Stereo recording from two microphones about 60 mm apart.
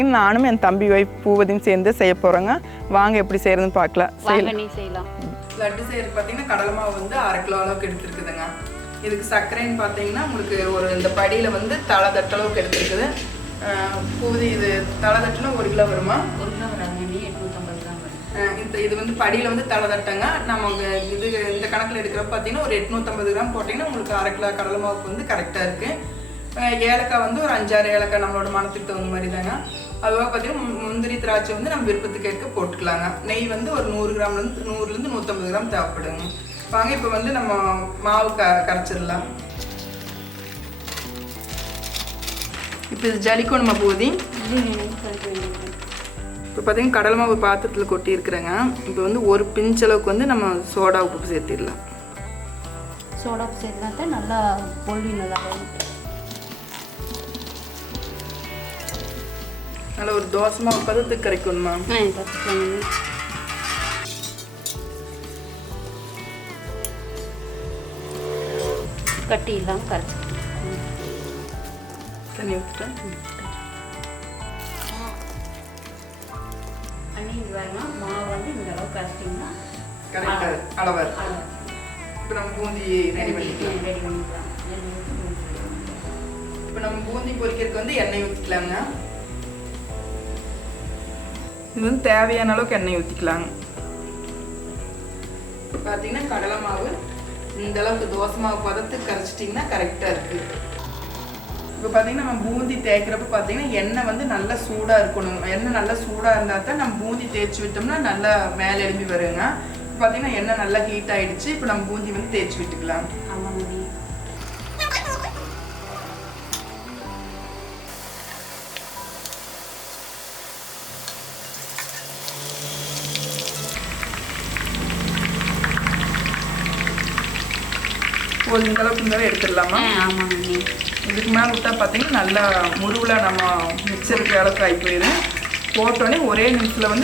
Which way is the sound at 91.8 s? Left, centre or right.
Right.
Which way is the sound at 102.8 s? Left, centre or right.
Centre.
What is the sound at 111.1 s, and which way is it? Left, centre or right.
A woman's voice, centre.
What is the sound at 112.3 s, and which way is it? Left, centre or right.
A woman's voice, centre.